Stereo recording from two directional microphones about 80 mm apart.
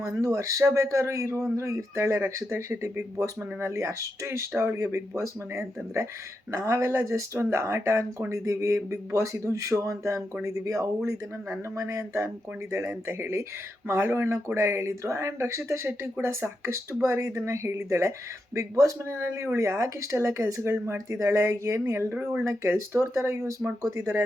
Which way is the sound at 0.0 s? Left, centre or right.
Right.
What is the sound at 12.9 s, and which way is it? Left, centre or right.
Speech, right.